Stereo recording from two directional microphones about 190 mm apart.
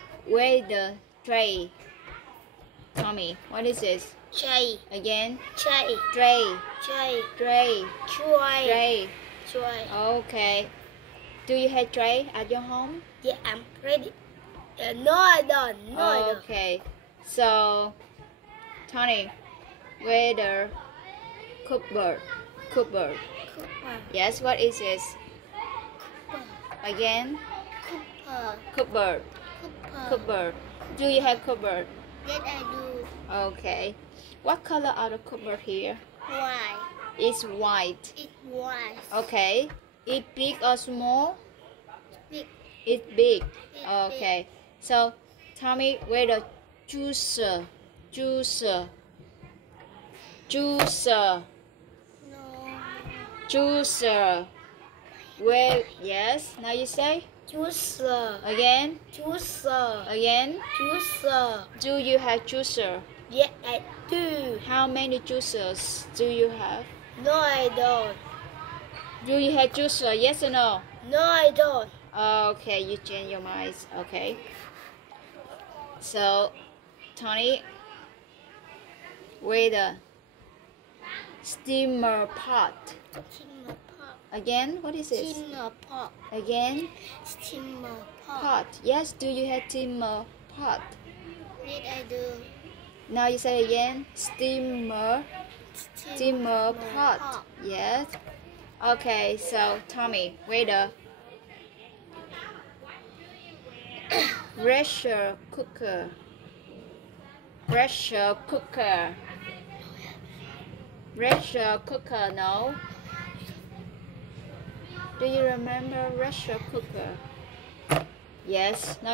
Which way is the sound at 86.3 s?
40° left (ahead or behind).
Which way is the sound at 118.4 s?
45° left (ahead or behind).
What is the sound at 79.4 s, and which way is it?
Speech, 40° left (ahead or behind).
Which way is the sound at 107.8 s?
50° left (ahead or behind).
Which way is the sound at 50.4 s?
35° left (ahead or behind).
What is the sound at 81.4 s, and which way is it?
A woman's voice, 45° left (ahead or behind).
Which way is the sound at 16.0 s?
40° left (ahead or behind).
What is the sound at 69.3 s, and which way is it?
Speech, 40° left (ahead or behind).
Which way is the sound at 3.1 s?
40° left (ahead or behind).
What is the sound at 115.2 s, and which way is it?
A woman's voice, 45° left (ahead or behind).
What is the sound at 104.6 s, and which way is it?
A woman's voice, 50° left (ahead or behind).